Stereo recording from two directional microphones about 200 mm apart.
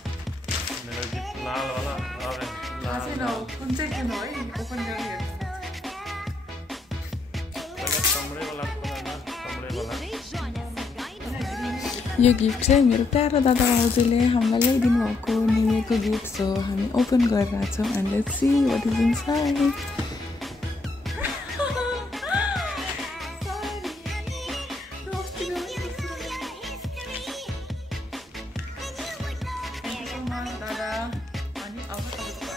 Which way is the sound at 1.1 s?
Centre (ahead or behind).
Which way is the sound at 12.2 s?
35° left (ahead or behind).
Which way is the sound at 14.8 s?
Centre (ahead or behind).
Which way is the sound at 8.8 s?
Centre (ahead or behind).